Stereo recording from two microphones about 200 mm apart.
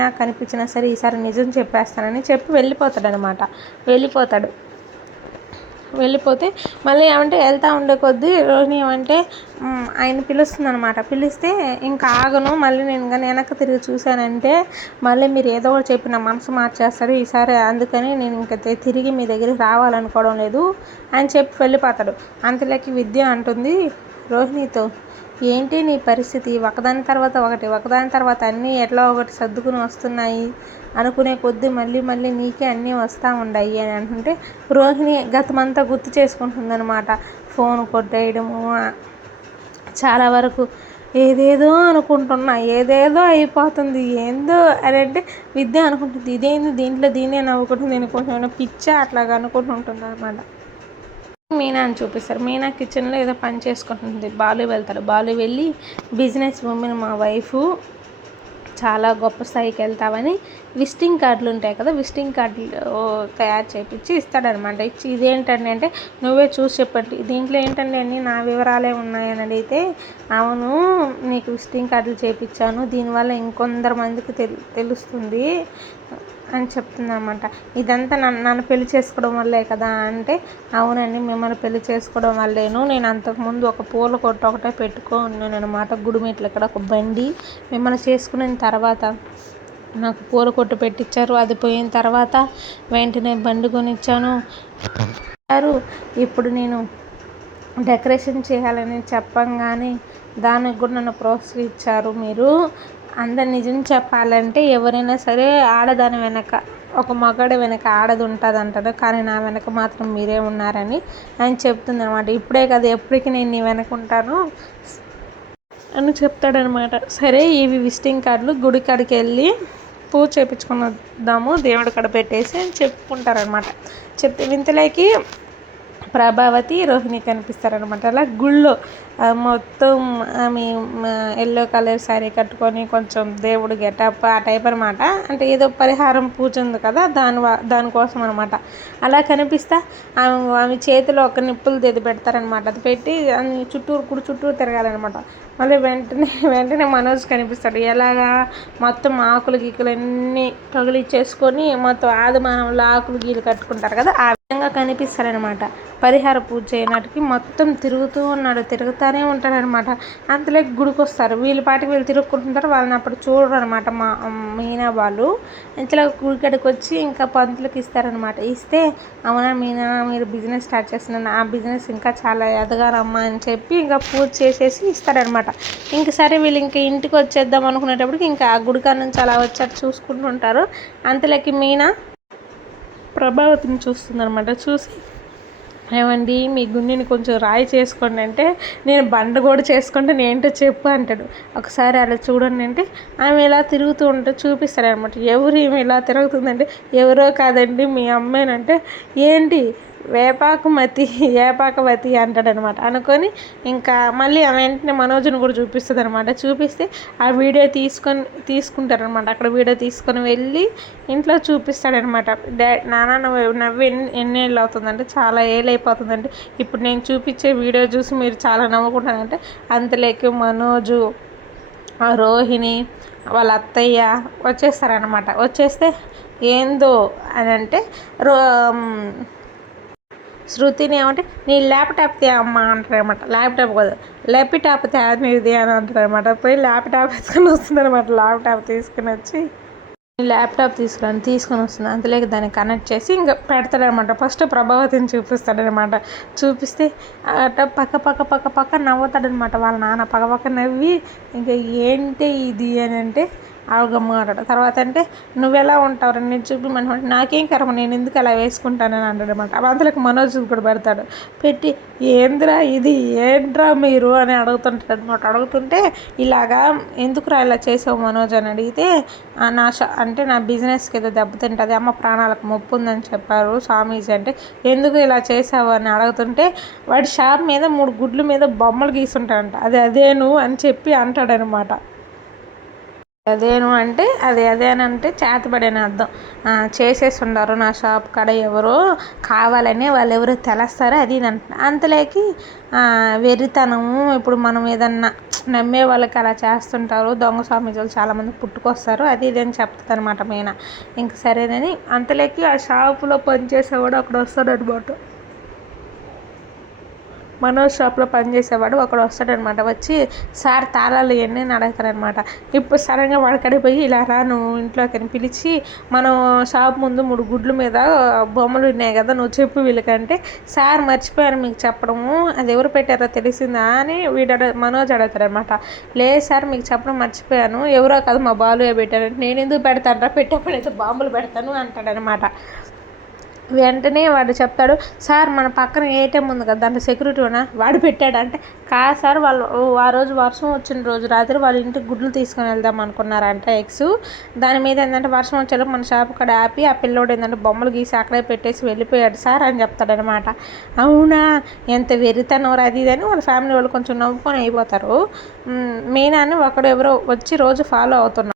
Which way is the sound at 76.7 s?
10° right (ahead or behind).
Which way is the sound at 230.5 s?
20° right (ahead or behind).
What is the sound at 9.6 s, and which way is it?
A woman's voice, 15° right (ahead or behind).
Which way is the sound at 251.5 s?
15° right (ahead or behind).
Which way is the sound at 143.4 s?
10° right (ahead or behind).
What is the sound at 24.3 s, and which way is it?
A woman's voice, 15° right (ahead or behind).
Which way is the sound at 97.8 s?
15° right (ahead or behind).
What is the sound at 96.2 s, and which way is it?
A woman's voice, 15° right (ahead or behind).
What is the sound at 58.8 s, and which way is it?
A woman's voice, 5° right (ahead or behind).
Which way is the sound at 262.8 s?
20° right (ahead or behind).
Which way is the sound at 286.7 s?
20° right (ahead or behind).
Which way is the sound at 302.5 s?
40° right (ahead or behind).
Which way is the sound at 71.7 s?
15° right (ahead or behind).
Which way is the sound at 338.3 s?
10° right (ahead or behind).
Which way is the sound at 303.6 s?
20° right (ahead or behind).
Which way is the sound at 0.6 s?
15° right (ahead or behind).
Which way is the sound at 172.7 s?
30° right (ahead or behind).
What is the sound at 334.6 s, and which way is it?
A woman's voice, 20° right (ahead or behind).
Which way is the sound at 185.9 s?
20° right (ahead or behind).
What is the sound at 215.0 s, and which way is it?
A woman's voice, 25° right (ahead or behind).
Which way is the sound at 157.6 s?
15° right (ahead or behind).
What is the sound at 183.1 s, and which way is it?
A woman's voice, 30° right (ahead or behind).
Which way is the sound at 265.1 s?
30° right (ahead or behind).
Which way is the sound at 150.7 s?
25° right (ahead or behind).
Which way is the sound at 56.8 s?
10° right (ahead or behind).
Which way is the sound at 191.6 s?
15° right (ahead or behind).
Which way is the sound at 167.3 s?
10° right (ahead or behind).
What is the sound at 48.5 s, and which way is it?
Speech, 30° right (ahead or behind).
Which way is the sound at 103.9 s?
40° right (ahead or behind).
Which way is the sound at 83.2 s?
20° right (ahead or behind).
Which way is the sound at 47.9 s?
20° right (ahead or behind).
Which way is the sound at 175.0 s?
5° right (ahead or behind).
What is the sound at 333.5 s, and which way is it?
A woman's voice, 20° right (ahead or behind).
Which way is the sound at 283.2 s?
20° right (ahead or behind).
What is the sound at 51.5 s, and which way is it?
Speech, 5° right (ahead or behind).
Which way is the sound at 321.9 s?
20° right (ahead or behind).